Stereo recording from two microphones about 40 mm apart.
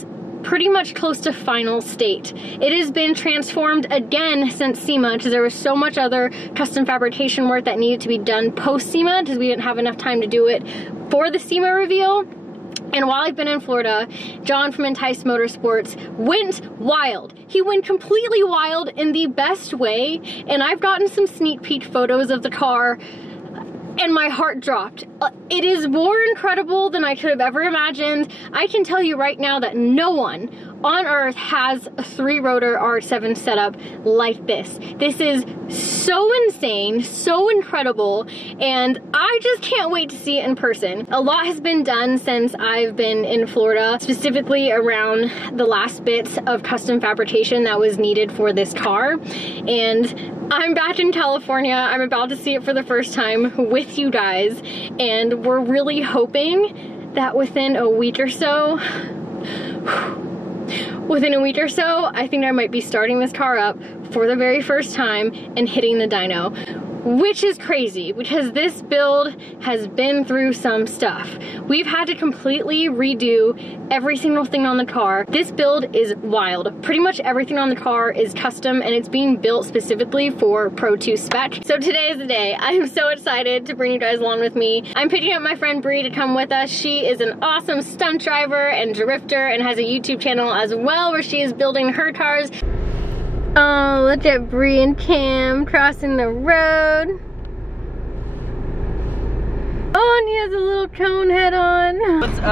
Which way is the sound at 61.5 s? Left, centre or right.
Left.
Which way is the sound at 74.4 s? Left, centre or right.
Left.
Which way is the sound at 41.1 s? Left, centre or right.
Left.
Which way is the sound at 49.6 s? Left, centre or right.
Left.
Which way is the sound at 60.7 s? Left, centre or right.
Left.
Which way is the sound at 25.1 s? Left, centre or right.
Left.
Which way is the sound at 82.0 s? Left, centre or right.
Left.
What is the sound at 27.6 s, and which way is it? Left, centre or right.
A woman's voice, left.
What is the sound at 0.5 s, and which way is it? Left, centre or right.
A woman's voice, left.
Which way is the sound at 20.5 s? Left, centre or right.
Left.